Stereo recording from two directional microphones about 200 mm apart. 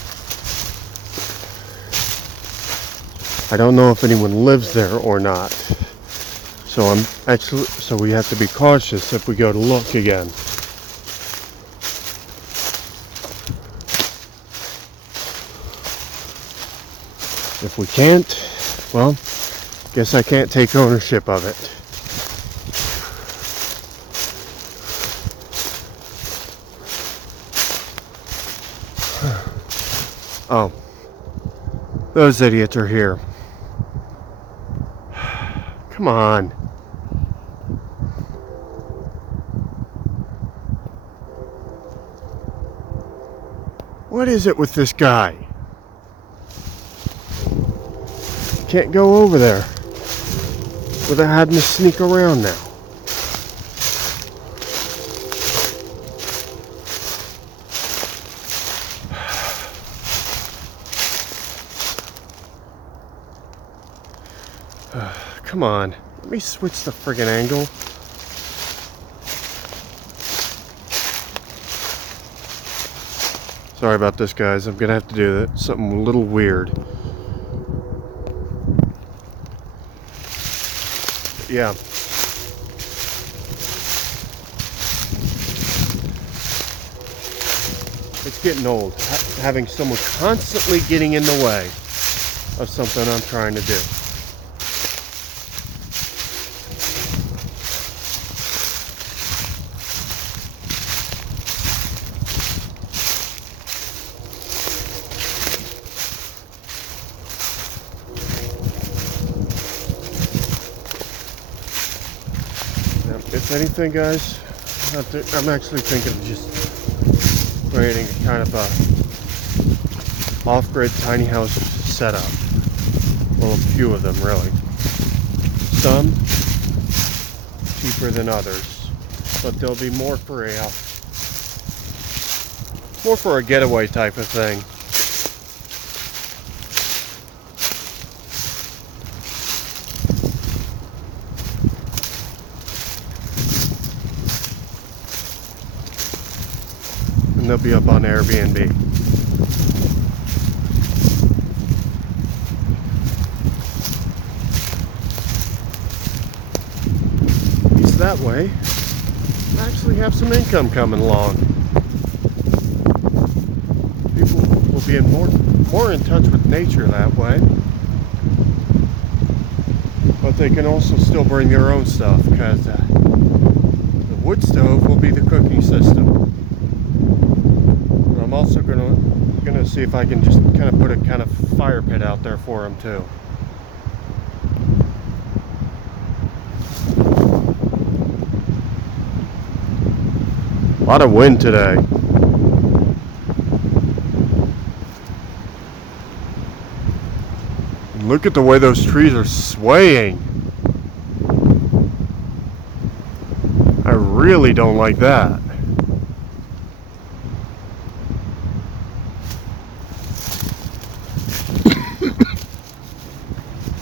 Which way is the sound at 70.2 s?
15° left (ahead or behind).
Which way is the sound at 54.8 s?
5° left (ahead or behind).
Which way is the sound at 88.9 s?
5° right (ahead or behind).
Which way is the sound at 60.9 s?
5° left (ahead or behind).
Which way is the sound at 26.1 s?
20° left (ahead or behind).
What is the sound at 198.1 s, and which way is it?
Speech, centre (ahead or behind).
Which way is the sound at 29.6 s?
10° left (ahead or behind).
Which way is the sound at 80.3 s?
Centre (ahead or behind).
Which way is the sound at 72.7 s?
10° left (ahead or behind).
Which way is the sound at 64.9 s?
5° left (ahead or behind).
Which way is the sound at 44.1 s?
10° left (ahead or behind).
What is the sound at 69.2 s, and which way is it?
Walk, 10° left (ahead or behind).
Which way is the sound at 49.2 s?
25° left (ahead or behind).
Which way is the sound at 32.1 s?
10° left (ahead or behind).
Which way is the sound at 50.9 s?
10° left (ahead or behind).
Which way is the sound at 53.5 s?
10° left (ahead or behind).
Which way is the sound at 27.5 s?
10° left (ahead or behind).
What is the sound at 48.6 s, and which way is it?
Speech, 25° left (ahead or behind).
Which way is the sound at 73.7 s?
5° left (ahead or behind).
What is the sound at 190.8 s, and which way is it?
Speech, 15° left (ahead or behind).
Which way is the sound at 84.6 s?
5° left (ahead or behind).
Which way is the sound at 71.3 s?
10° left (ahead or behind).